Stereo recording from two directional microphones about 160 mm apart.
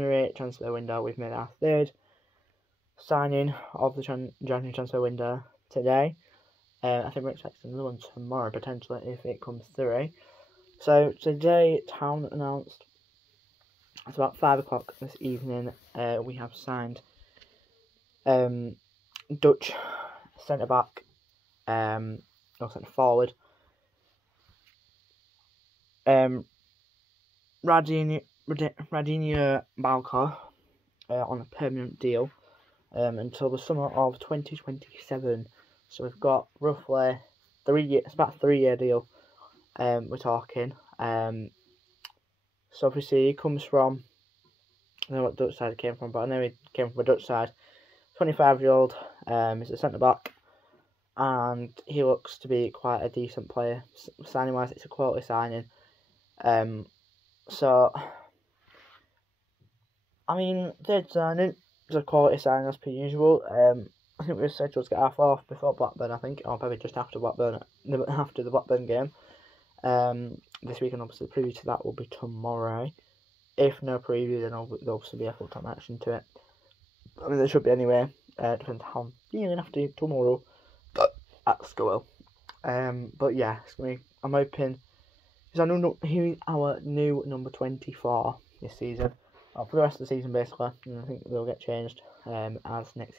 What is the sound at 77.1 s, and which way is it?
Speech, 15° right (ahead or behind).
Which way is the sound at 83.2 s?
10° right (ahead or behind).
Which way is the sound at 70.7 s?
5° right (ahead or behind).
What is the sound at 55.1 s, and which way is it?
Speech, 25° right (ahead or behind).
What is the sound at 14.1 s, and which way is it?
Speech, 15° right (ahead or behind).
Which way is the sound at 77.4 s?
5° right (ahead or behind).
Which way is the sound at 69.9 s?
5° right (ahead or behind).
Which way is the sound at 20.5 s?
10° right (ahead or behind).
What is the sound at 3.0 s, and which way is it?
Speech, 10° right (ahead or behind).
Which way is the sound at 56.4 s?
Centre (ahead or behind).